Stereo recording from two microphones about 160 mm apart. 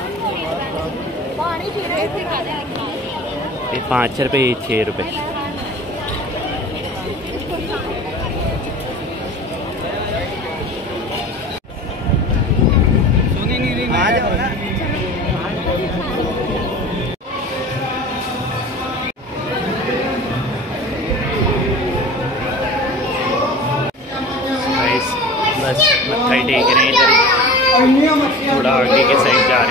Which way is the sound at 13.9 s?
90° right.